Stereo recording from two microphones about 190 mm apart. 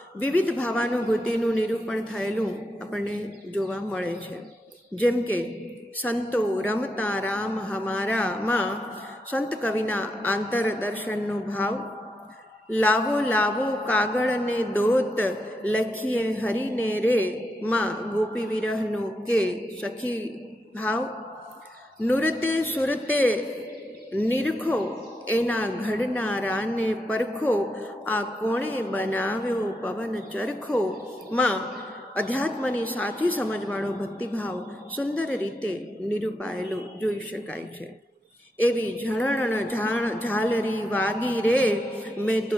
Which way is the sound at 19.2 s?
5° left (ahead or behind).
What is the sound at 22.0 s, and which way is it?
A woman's voice, 10° left (ahead or behind).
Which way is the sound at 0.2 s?
10° left (ahead or behind).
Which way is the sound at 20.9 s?
10° left (ahead or behind).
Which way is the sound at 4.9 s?
10° left (ahead or behind).